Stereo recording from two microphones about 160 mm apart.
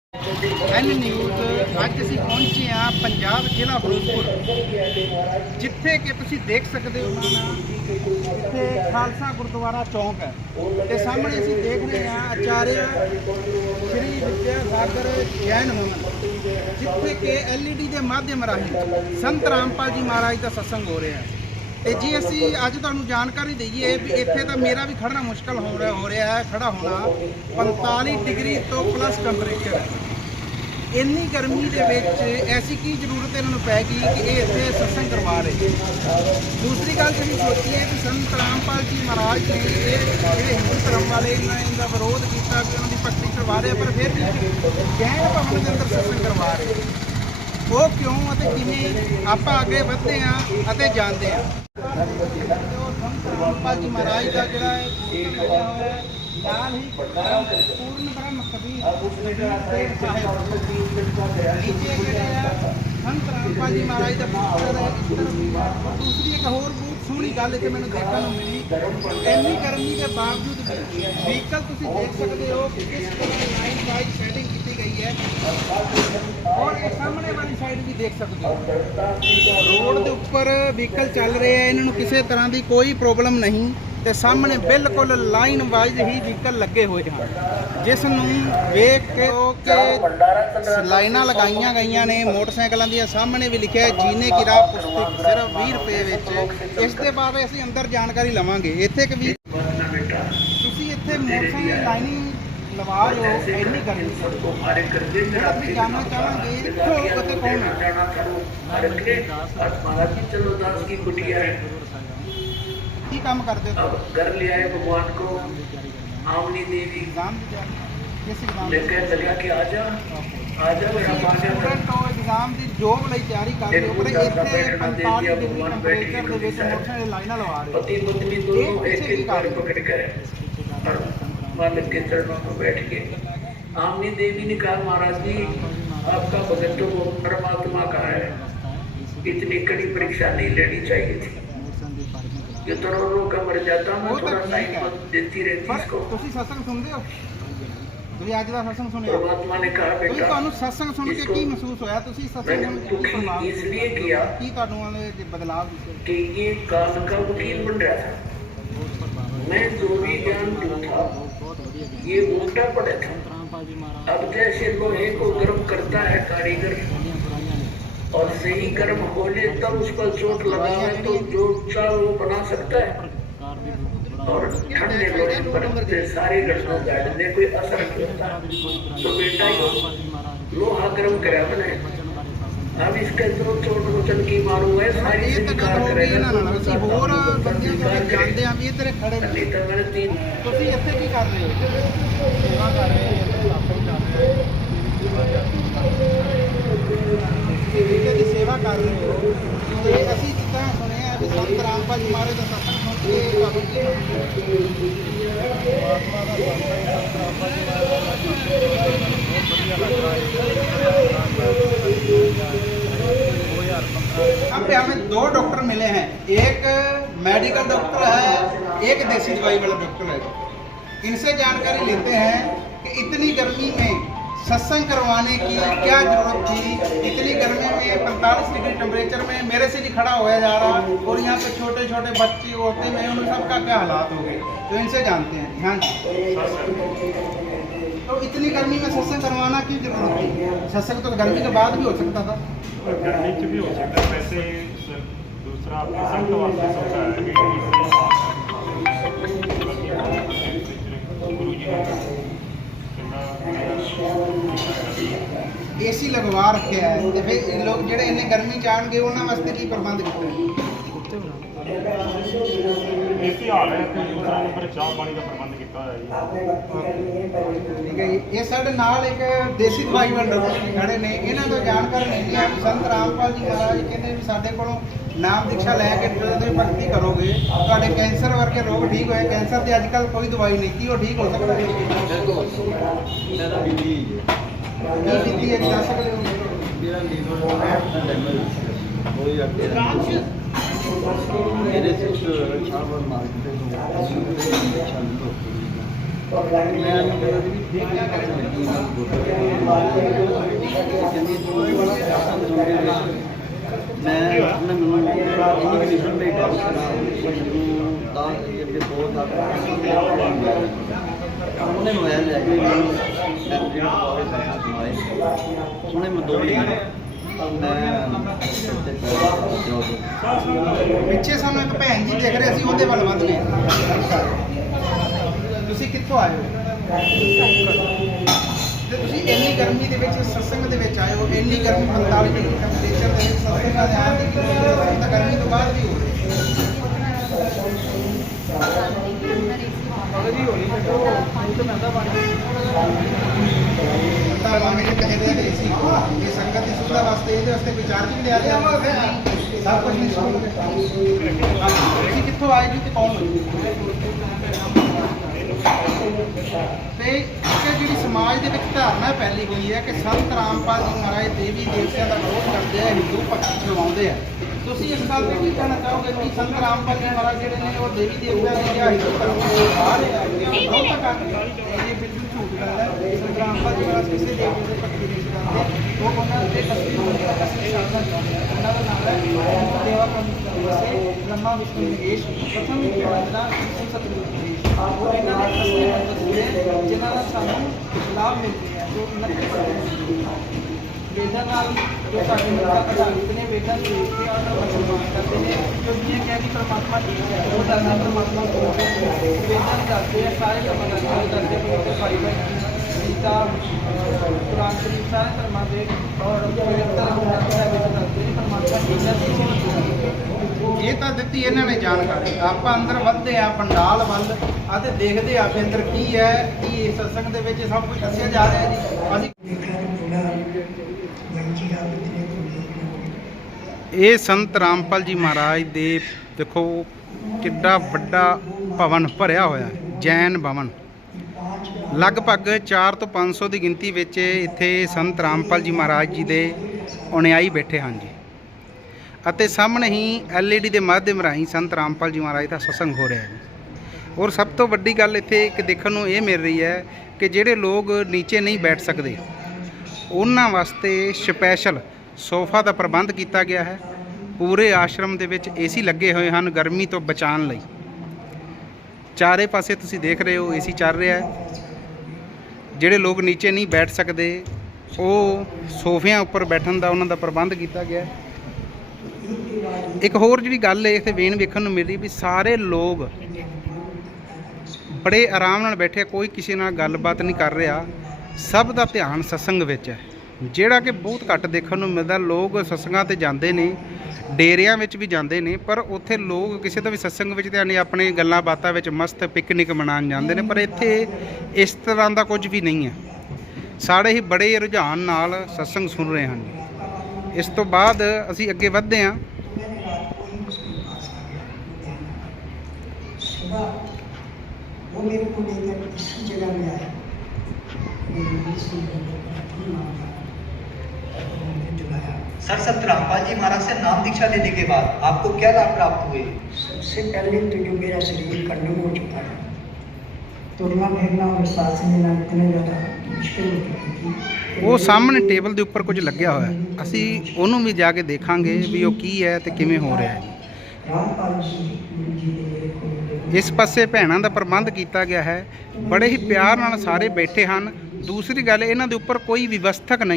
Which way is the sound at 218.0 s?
25° right (ahead or behind).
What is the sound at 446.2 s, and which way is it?
Speech, 5° right (ahead or behind).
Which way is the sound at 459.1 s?
Centre (ahead or behind).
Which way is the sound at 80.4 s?
60° left (ahead or behind).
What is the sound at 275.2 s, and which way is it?
A man's voice, 20° right (ahead or behind).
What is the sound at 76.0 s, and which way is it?
Speech, 30° right (ahead or behind).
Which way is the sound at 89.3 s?
35° left (ahead or behind).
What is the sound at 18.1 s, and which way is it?
Speech, 5° left (ahead or behind).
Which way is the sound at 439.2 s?
Centre (ahead or behind).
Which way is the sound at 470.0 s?
Centre (ahead or behind).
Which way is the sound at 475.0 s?
10° right (ahead or behind).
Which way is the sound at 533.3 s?
5° right (ahead or behind).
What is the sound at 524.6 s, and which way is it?
A man's voice, centre (ahead or behind).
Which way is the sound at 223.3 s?
25° right (ahead or behind).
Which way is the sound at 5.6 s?
5° left (ahead or behind).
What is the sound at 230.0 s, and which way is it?
Speech, 10° right (ahead or behind).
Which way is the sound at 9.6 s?
15° left (ahead or behind).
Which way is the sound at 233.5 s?
10° right (ahead or behind).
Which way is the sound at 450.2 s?
Centre (ahead or behind).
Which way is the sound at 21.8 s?
5° left (ahead or behind).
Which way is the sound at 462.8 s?
Centre (ahead or behind).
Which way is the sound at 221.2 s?
25° right (ahead or behind).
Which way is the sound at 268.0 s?
25° right (ahead or behind).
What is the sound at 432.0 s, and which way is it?
Speech, centre (ahead or behind).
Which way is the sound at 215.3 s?
20° right (ahead or behind).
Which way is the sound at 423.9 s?
5° left (ahead or behind).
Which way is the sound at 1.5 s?
10° left (ahead or behind).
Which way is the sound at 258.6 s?
25° right (ahead or behind).